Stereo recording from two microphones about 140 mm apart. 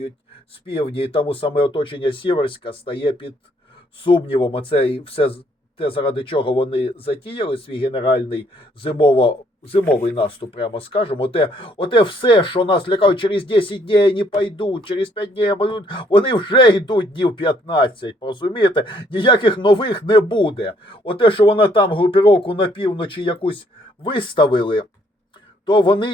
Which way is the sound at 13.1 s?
35° left (ahead or behind).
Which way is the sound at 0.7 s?
40° left (ahead or behind).